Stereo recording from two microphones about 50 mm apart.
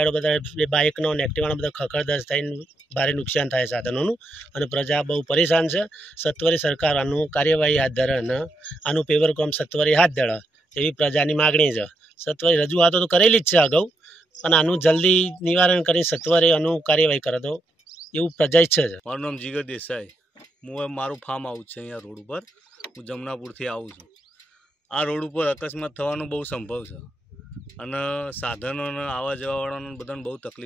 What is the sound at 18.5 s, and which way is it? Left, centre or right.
Speech, left.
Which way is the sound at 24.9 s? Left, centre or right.
Left.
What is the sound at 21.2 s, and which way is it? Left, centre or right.
Speech, left.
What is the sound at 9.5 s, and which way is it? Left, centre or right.
Speech, left.